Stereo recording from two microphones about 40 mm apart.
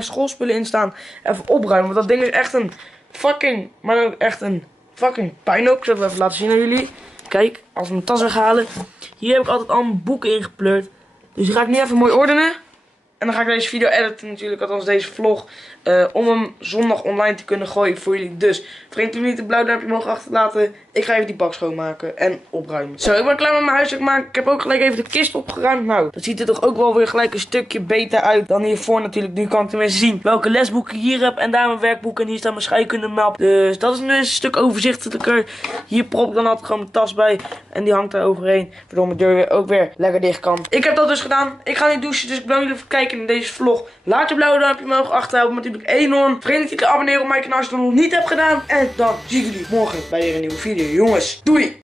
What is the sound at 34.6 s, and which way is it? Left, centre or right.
Speech, centre.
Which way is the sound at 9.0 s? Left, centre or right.
Centre.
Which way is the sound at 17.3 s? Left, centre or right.
Centre.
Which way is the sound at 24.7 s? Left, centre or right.
Right.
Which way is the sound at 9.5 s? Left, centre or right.
Centre.